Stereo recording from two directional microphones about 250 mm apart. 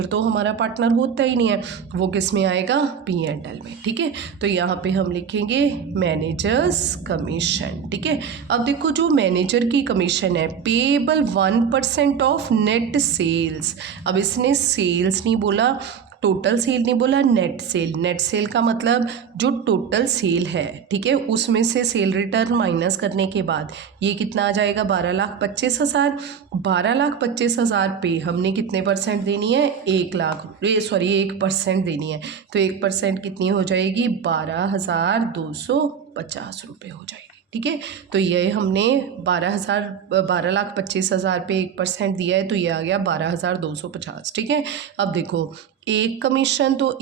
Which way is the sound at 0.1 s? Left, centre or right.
Right.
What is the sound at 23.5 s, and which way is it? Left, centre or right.
Speech, right.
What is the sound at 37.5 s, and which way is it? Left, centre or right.
Speech, right.